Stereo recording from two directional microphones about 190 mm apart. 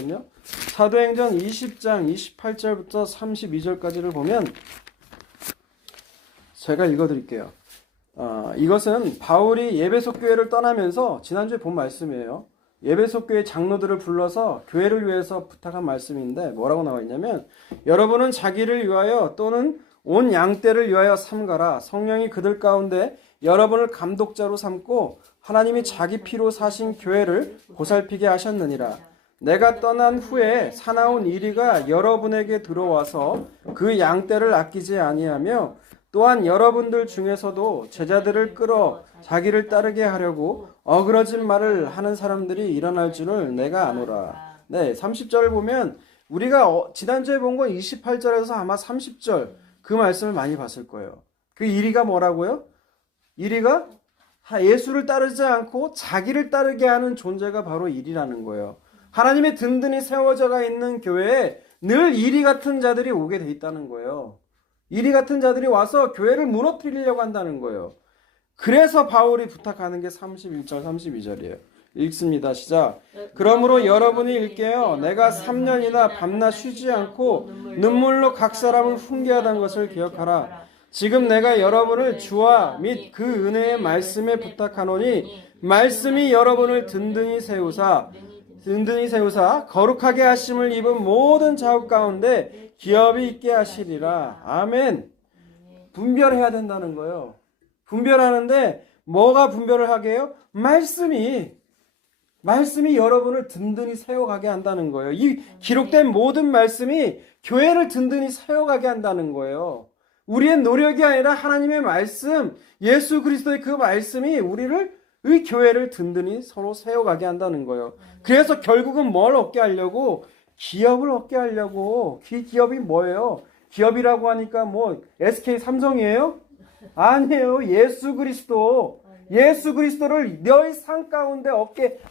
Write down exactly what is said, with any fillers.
사도행전 이십 장 이십팔 절부터 삼십이 절까지를 보면 제가 읽어드릴게요. 어, 이것은 바울이 예배소 교회를 떠나면서 지난주에 본 말씀이에요. 예배소 교회 장로들을 불러서 교회를 위해서 부탁한 말씀인데 뭐라고 나와 있냐면, 여러분은 자기를 위하여 또는 온 양떼를 위하여 삼가라. 성령이 그들 가운데 여러분을 감독자로 삼고 하나님이 자기 피로 사신 교회를 보살피게 하셨느니라. 내가 떠난 후에 사나운 이리가 여러분에게 들어와서 그 양떼를 아끼지 아니하며 또한 여러분들 중에서도 제자들을 끌어 자기를 따르게 하려고 어그러진 말을 하는 사람들이 일어날 줄을 내가 아노라. 네, 삼십 절을 보면 우리가 어, 지난주에 본 건 이십팔 절에서 아마 삼십 절 그 말씀을 많이 봤을 거예요. 그 이리가 뭐라고요? 이리가 예수를 따르지 않고 자기를 따르게 하는 존재가 바로 이리라는 거예요. 하나님의 든든히 세워져가 있는 교회에 늘 이리 같은 자들이 오게 돼 있다는 거예요. 이리 같은 자들이 와서 교회를 무너뜨리려고 한다는 거예요. 그래서 바울이 부탁하는 게 삼십일 절 삼십이 절이에요. 읽습니다. 시작. 그러므로 여러분이 일깨어 내가 삼 년이나 밤낮 쉬지 않고 눈물로 각 사람을 훈계하던 것을 기억하라. 지금 내가 여러분을 주와 및 그 은혜의 말씀에 부탁하노니 말씀이 여러분을 든든히 세우사 든든히 세우사 거룩하게 하심을 입은 모든 자국 가운데 기업이 있게 하시리라. 아멘. 분별해야 된다는 거예요. 분별하는데 뭐가 분별을 하게 해요? 말씀이 말씀이 여러분을 든든히 세워가게 한다는 거예요. 이 기록된 모든 말씀이 교회를 든든히 세워가게 한다는 거예요. 우리의 노력이 아니라 하나님의 말씀, 예수 그리스도의 그 말씀이 우리를, 이 교회를 든든히 서로 세워가게 한다는 거예요. 그래서 결국은 뭘 얻게 하려고? 기업을 얻게 하려고. 그 기업이 뭐예요? 기업이라고 하니까 뭐 에스케이 삼성이에요? 아니에요. 예수 그리스도. 예수 그리스도를 너희 삶 가운데 얻게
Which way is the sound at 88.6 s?
20° left (ahead or behind).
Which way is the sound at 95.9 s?
30° left (ahead or behind).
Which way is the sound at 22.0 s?
25° left (ahead or behind).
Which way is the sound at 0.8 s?
30° left (ahead or behind).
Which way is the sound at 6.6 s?
25° left (ahead or behind).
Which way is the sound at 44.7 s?
30° left (ahead or behind).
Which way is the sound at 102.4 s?
35° left (ahead or behind).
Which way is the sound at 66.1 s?
25° left (ahead or behind).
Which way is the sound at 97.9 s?
30° left (ahead or behind).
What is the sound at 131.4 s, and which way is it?
Speech, 10° left (ahead or behind).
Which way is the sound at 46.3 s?
20° left (ahead or behind).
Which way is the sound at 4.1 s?
60° left (ahead or behind).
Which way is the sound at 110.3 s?
25° left (ahead or behind).